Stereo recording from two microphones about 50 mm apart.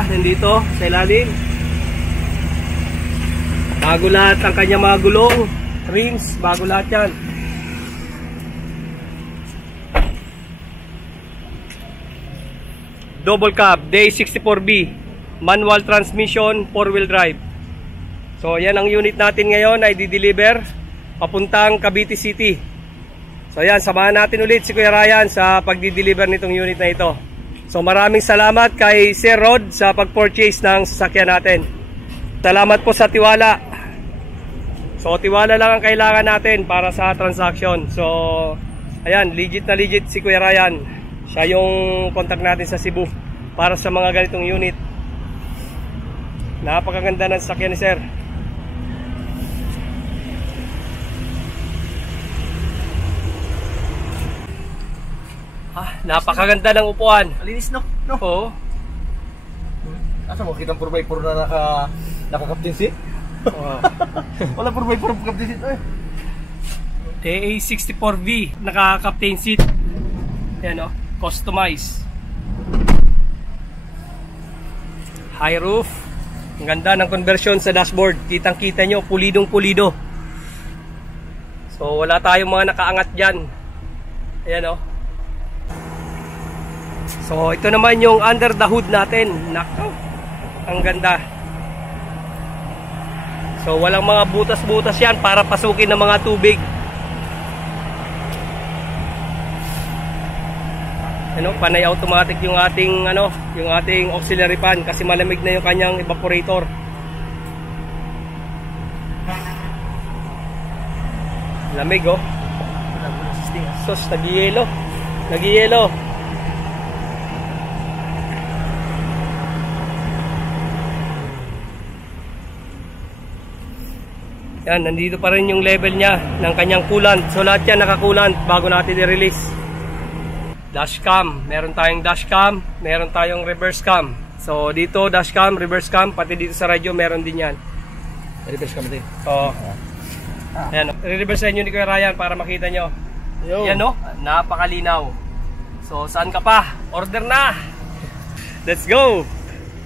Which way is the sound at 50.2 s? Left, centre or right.
Right.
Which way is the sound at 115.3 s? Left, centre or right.
Left.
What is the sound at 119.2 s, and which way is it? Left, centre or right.
Vehicle, right.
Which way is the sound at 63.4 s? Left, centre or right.
Left.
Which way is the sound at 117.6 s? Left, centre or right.
Right.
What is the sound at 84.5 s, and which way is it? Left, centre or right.
Speech, centre.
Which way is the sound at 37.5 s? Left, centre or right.
Left.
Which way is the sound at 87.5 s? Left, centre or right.
Left.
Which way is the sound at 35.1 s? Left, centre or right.
Left.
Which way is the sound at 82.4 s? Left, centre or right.
Left.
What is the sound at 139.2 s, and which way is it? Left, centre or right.
Speech, left.